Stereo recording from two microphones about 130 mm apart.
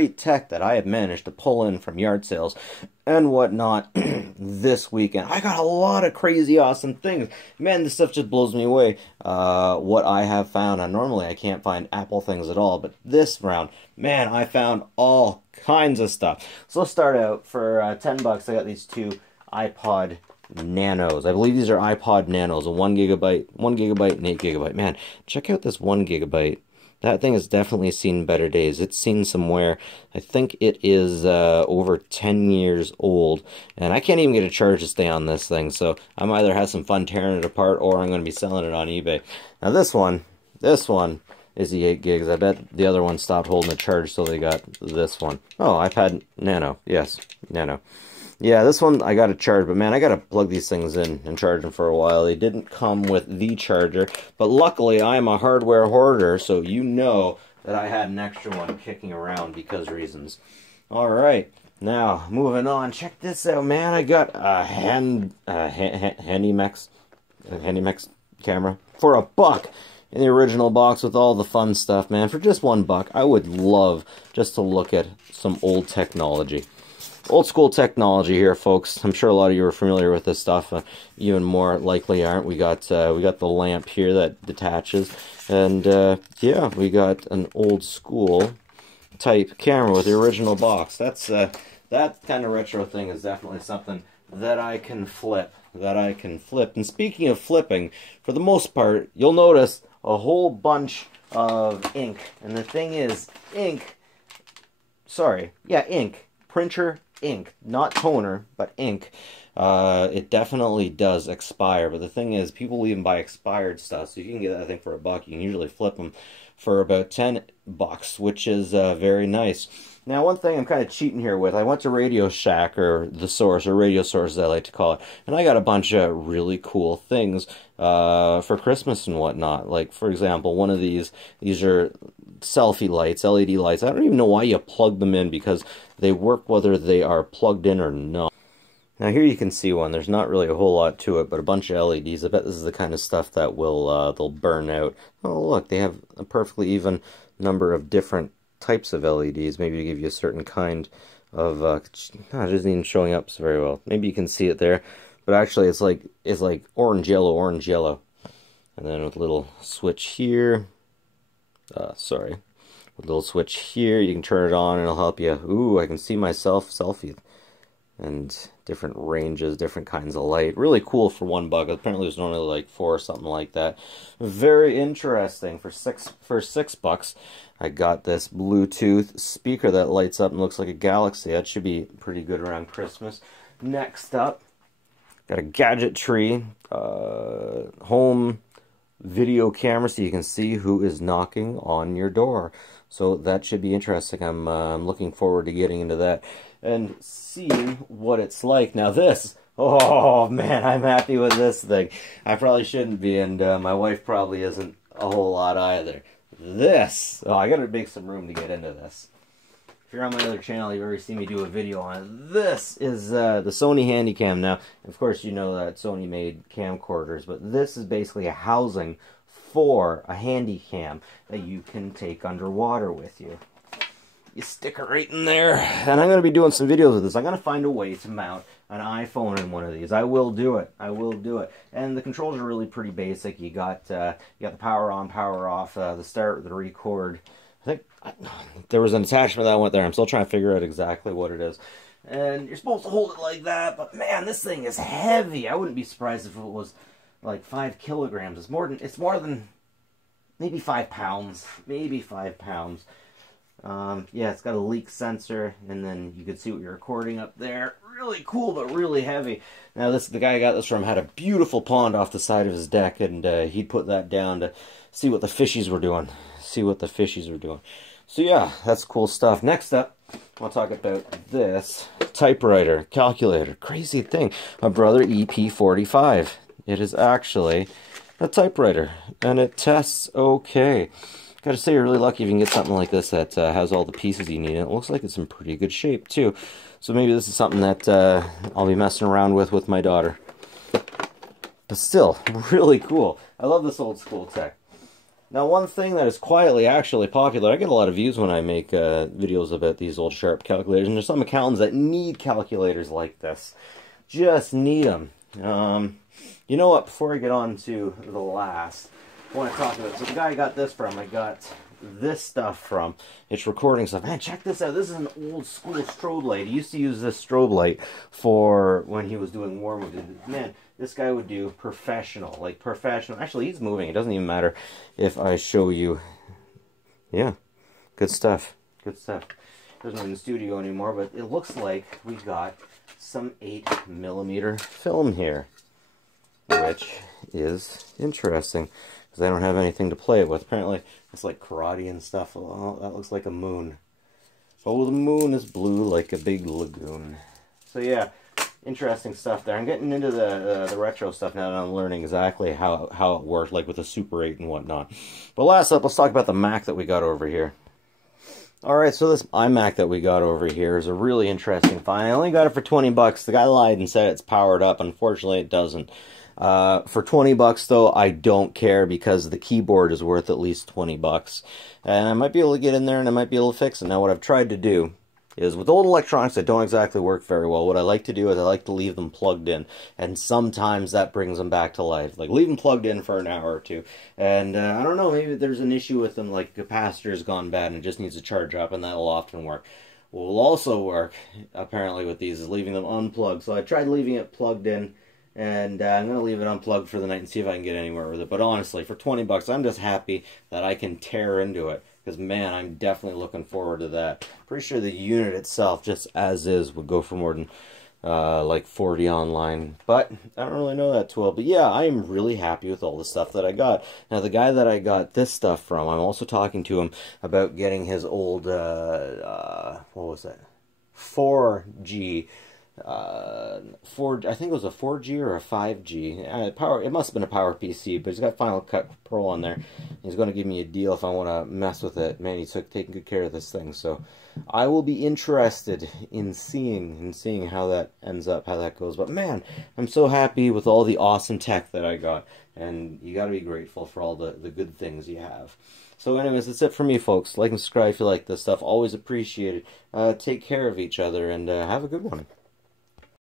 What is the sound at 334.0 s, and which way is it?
Speech, centre (ahead or behind).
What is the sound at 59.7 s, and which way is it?
Speech, 15° left (ahead or behind).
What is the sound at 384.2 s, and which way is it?
Speech, 45° left (ahead or behind).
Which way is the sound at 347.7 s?
5° left (ahead or behind).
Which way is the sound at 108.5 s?
25° left (ahead or behind).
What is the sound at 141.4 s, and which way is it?
Speech, 40° left (ahead or behind).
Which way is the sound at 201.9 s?
80° left.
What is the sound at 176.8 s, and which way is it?
Speech, 55° left (ahead or behind).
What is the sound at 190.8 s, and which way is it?
Speech, 25° left (ahead or behind).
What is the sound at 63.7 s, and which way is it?
Speech, 40° left (ahead or behind).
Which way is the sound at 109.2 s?
60° left (ahead or behind).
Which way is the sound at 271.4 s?
55° left (ahead or behind).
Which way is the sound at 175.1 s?
30° left (ahead or behind).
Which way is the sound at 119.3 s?
80° left.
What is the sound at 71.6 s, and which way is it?
Speech, 35° left (ahead or behind).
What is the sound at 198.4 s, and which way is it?
Speech, 90° left.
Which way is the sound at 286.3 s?
40° left (ahead or behind).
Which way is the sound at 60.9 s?
90° left.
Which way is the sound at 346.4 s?
35° left (ahead or behind).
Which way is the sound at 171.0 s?
30° left (ahead or behind).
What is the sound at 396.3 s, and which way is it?
Speech, 90° left.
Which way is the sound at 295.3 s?
30° left (ahead or behind).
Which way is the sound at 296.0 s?
85° left.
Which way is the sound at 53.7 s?
45° left (ahead or behind).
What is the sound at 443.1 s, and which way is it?
Speech, 60° left (ahead or behind).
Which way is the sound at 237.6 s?
40° left (ahead or behind).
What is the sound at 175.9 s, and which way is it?
Speech, 40° left (ahead or behind).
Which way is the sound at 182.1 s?
25° left (ahead or behind).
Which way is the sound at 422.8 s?
35° left (ahead or behind).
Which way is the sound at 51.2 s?
35° left (ahead or behind).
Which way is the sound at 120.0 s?
40° left (ahead or behind).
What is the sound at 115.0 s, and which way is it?
Speech, 90° left.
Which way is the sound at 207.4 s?
45° left (ahead or behind).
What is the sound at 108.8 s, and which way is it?
Speech, 35° left (ahead or behind).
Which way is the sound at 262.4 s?
70° left (ahead or behind).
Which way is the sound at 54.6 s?
60° left (ahead or behind).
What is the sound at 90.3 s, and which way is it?
Speech, 60° left (ahead or behind).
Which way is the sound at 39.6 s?
30° left (ahead or behind).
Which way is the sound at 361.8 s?
15° right (ahead or behind).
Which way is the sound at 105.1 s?
5° left (ahead or behind).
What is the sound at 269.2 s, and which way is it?
Speech, 55° left (ahead or behind).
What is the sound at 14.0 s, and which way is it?
Speech, 90° left.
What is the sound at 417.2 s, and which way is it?
Speech, 25° left (ahead or behind).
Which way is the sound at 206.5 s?
90° left.